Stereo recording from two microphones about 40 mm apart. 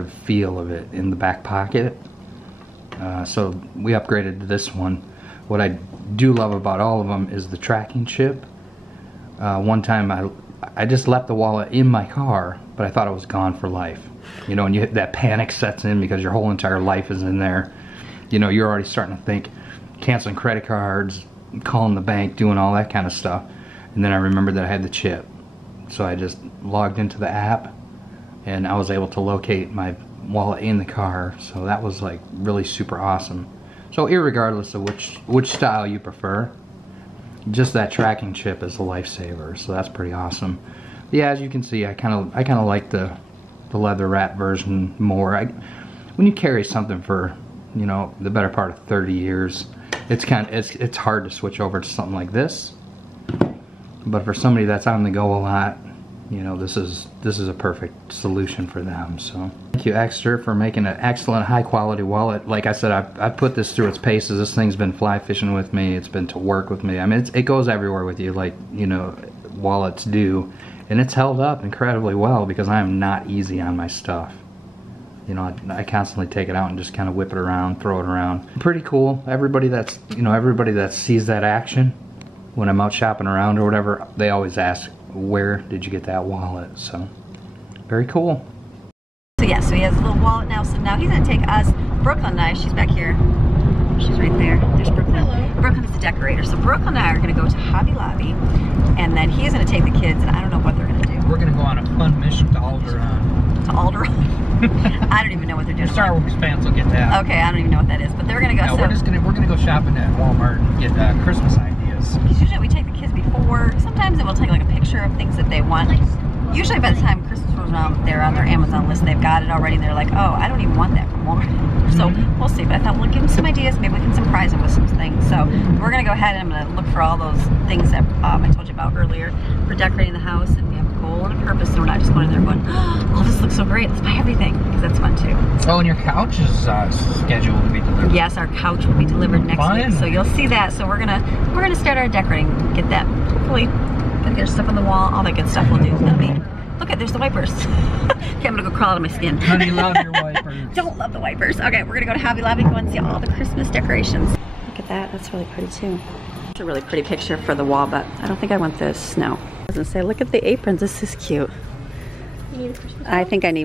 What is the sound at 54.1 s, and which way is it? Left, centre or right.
Speech, right.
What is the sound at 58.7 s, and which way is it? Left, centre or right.
Speech, right.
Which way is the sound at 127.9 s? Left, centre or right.
Centre.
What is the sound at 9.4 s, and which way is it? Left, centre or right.
Speech, right.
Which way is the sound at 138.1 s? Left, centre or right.
Centre.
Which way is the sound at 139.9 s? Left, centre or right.
Centre.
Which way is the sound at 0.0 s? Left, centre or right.
Right.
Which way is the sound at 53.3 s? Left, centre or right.
Centre.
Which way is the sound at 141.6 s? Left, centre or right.
Centre.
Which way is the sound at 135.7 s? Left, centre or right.
Left.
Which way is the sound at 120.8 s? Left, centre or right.
Centre.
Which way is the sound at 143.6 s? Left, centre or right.
Centre.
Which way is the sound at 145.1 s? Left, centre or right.
Centre.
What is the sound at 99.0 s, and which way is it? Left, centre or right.
Speech, centre.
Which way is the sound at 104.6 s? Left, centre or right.
Centre.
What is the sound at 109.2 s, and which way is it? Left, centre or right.
Speech, left.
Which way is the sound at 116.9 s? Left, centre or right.
Centre.